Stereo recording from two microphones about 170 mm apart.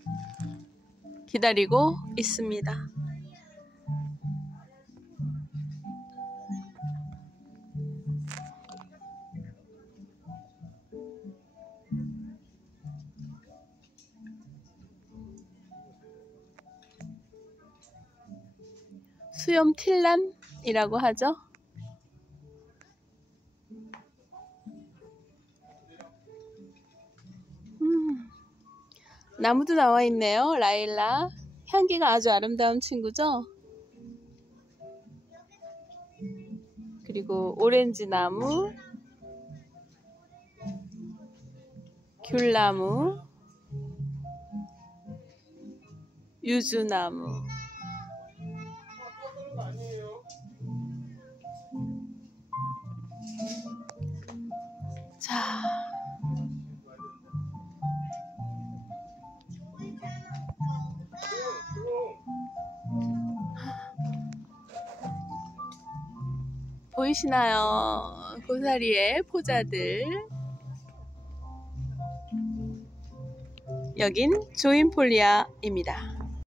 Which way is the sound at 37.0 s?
20° right (ahead or behind).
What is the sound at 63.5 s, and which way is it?
Music, centre (ahead or behind).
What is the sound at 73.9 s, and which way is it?
Speech, 5° right (ahead or behind).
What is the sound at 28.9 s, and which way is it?
Speech, centre (ahead or behind).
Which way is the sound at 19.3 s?
5° right (ahead or behind).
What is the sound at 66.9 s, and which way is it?
Speech, 5° left (ahead or behind).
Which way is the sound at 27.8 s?
15° right (ahead or behind).